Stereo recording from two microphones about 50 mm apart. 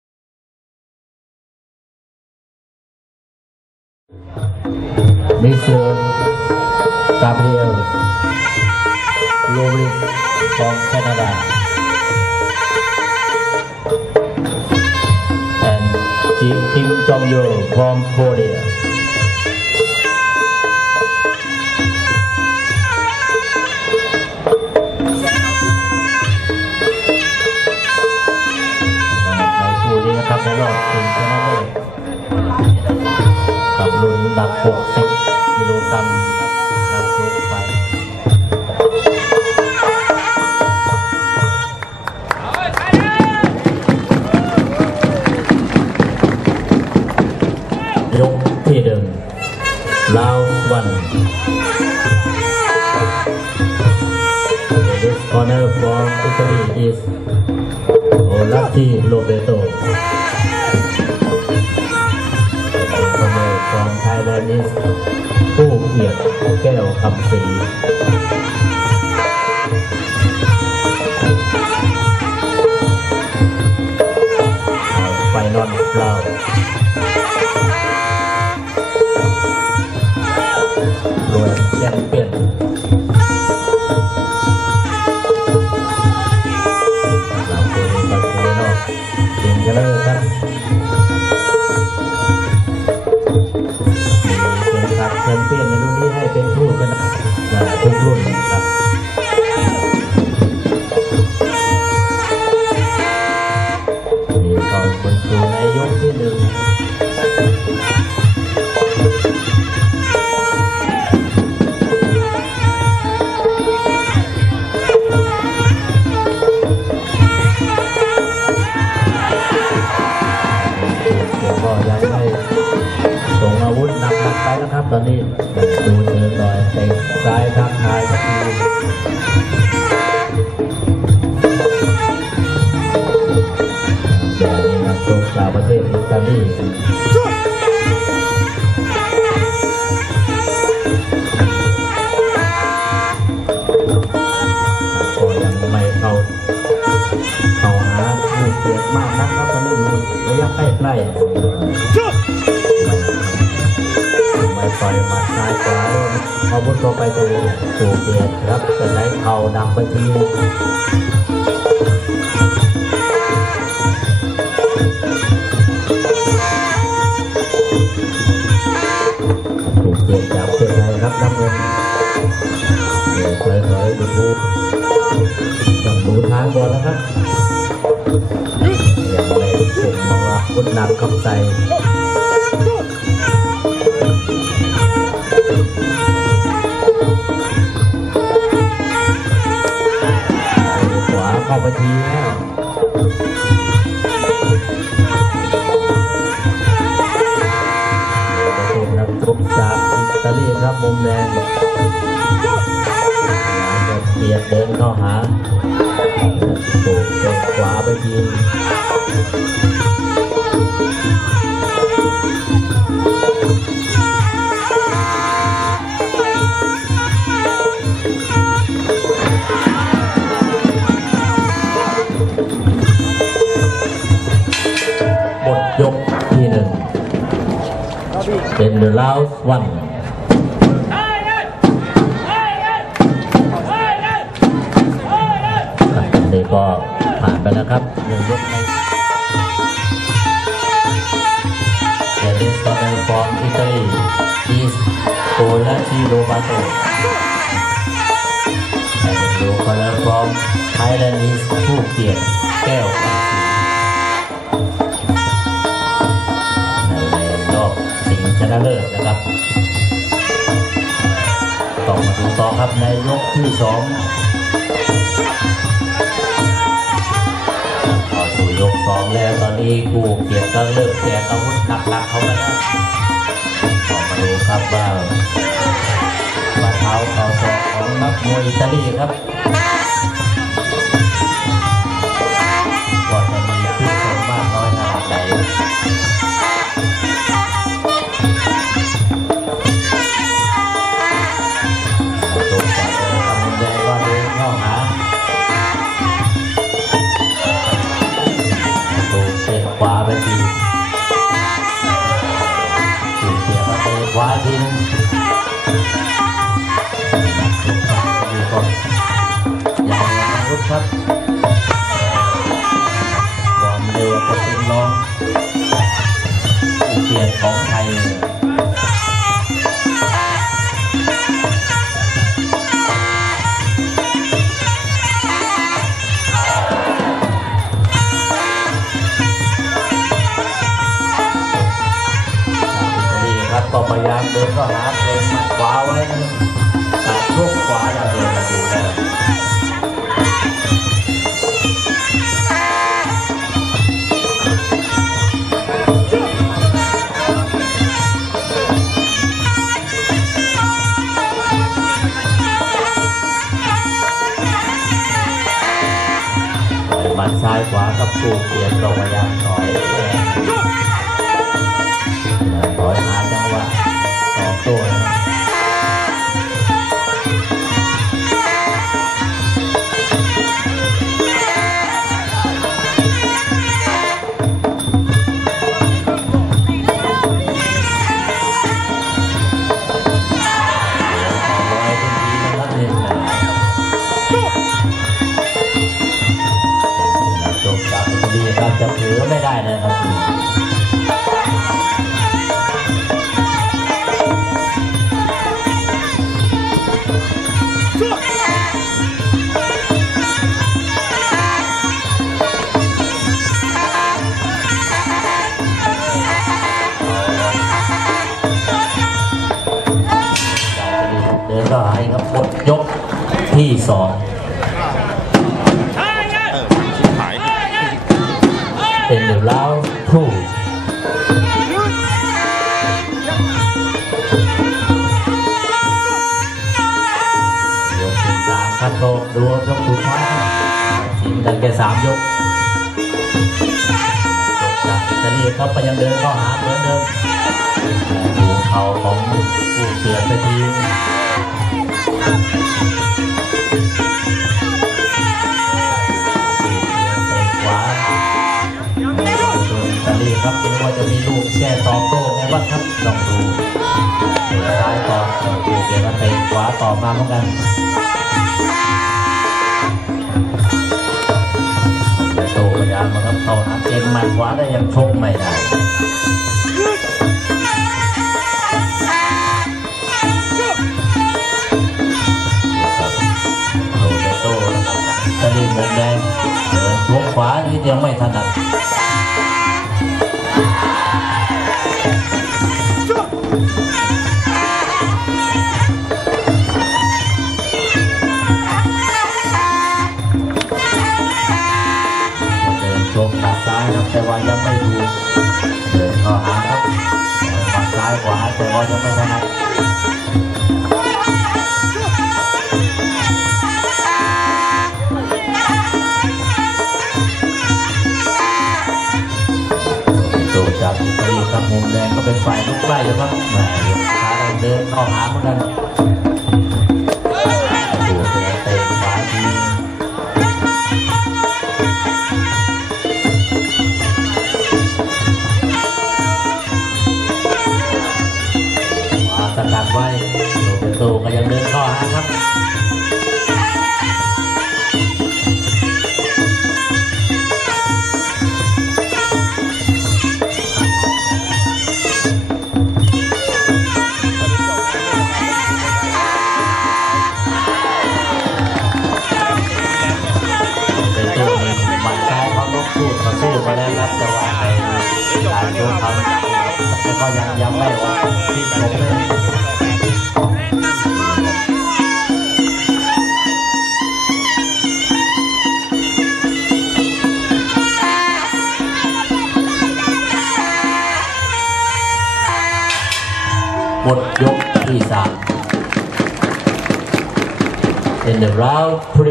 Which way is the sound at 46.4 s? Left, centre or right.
Centre.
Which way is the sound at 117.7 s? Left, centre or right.
Centre.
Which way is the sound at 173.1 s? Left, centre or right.
Centre.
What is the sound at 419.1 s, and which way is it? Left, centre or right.
Speech, centre.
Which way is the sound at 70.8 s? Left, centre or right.
Centre.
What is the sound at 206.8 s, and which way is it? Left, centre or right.
Music, centre.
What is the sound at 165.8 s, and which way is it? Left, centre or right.
Music, centre.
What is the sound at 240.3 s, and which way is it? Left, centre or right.
Music, centre.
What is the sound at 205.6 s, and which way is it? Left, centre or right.
Music, centre.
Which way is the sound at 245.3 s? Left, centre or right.
Centre.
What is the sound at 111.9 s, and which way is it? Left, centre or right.
Music, centre.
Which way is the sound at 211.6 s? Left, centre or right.
Centre.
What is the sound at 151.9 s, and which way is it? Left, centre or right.
Music, centre.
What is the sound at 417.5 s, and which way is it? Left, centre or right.
Crowd, centre.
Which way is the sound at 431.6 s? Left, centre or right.
Centre.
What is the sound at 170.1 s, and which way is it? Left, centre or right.
Music, centre.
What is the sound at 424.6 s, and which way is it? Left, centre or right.
Music, centre.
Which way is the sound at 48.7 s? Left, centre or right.
Centre.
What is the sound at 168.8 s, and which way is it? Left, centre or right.
Music, centre.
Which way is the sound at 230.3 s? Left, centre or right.
Centre.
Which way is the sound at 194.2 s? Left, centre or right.
Centre.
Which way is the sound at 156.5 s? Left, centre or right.
Centre.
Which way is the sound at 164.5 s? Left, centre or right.
Centre.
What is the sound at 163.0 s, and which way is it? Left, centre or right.
Music, centre.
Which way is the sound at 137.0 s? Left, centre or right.
Centre.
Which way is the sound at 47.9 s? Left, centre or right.
Centre.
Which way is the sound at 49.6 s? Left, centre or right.
Centre.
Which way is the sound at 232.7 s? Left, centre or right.
Centre.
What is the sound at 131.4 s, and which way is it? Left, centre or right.
Music, centre.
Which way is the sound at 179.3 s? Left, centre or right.
Centre.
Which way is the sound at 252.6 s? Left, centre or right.
Centre.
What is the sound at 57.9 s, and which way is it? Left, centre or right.
Music, centre.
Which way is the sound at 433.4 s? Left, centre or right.
Centre.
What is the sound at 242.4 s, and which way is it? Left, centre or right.
Music, centre.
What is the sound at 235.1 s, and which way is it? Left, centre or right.
Music, centre.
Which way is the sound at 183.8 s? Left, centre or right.
Centre.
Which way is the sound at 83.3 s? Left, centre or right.
Centre.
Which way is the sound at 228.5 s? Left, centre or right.
Centre.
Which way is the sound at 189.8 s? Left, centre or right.
Centre.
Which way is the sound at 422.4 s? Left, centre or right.
Centre.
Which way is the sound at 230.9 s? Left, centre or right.
Right.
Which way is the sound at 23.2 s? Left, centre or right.
Centre.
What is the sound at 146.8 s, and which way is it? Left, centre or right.
Music, centre.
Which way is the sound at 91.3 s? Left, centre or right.
Centre.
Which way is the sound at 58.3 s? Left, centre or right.
Centre.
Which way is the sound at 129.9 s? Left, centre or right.
Centre.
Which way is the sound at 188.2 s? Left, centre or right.
Centre.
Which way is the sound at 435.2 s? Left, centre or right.
Centre.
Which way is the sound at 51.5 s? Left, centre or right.
Centre.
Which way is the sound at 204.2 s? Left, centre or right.
Centre.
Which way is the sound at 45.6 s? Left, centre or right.
Centre.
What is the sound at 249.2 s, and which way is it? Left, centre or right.
Speech, centre.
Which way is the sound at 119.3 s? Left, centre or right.
Centre.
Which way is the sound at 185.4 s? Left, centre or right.
Centre.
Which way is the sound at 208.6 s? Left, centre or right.
Left.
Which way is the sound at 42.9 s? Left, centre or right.
Centre.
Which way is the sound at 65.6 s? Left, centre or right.
Centre.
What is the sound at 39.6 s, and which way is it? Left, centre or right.
Music, centre.